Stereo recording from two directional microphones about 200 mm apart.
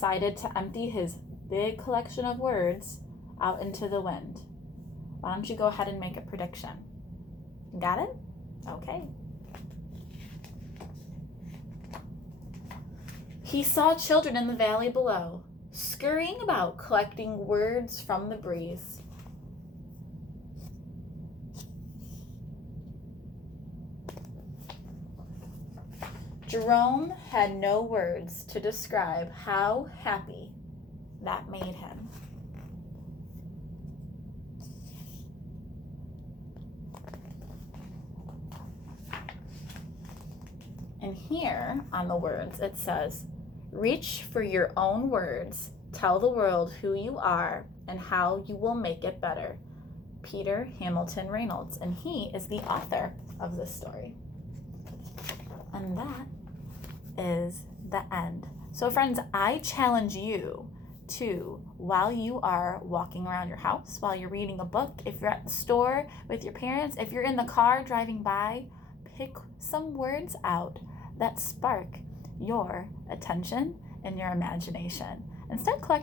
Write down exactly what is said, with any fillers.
decided to empty his big collection of words out into the wind. Why don't you go ahead and make a prediction? Got it? Okay. He saw children in the valley below, scurrying about collecting words from the breeze. Jerome had no words to describe how happy that made him. And here on the words it says, reach for your own words, tell the world who you are and how you will make it better. Peter Hamilton Reynolds, and he is the author of this story. And that is the end. So friends, I challenge you to, while you are walking around your house, while you're reading a book, if you're at the store with your parents, if you're in the car driving by, pick some words out that spark your attention and your imagination and start collecting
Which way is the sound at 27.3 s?
15° left (ahead or behind).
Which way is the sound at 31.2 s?
20° left (ahead or behind).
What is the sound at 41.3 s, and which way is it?
A woman's voice, 20° left (ahead or behind).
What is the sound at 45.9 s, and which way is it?
A woman's voice, 20° left (ahead or behind).